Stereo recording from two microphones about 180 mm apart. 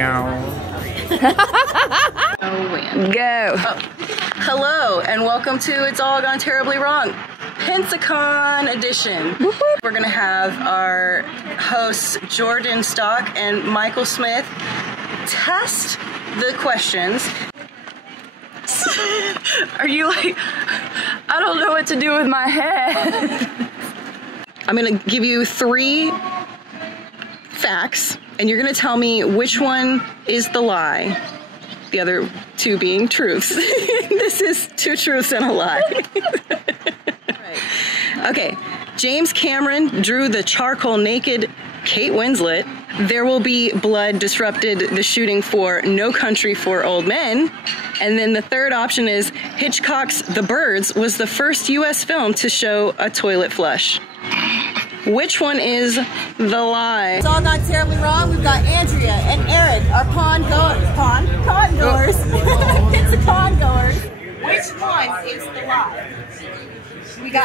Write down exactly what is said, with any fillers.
Go. Oh. Hello and welcome to It's All Gone Terribly Wrong, Pensacon edition. Woo-hoo. We're gonna have our hosts Jordan Stock and Michael Smith test the questions. Are you like, I don't know what to do with my head. I'm gonna give you three facts and you're gonna tell me which one is the lie, the other two being truths. This is two truths and a lie. Right. Okay, James Cameron drew the charcoal naked Kate Winslet. There Will Be Blood disrupted the shooting for No Country for Old Men. And then the third option is Hitchcock's The Birds was the first U S film to show a toilet flush. Which one is the lie? It's all gone terribly wrong. We've got Andrea and Eric, our pond goers. Pond? Con goers. It's the con goers. Which one is the lie? We got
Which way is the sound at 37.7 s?
30° left (ahead or behind).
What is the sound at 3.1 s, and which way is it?
A woman's voice, 10° left (ahead or behind).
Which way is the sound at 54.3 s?
10° right (ahead or behind).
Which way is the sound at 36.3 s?
25° left (ahead or behind).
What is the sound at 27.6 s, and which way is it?
Speech, 25° left (ahead or behind).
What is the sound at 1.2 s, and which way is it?
Snicker, centre (ahead or behind).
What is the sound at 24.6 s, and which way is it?
Speech, 30° left (ahead or behind).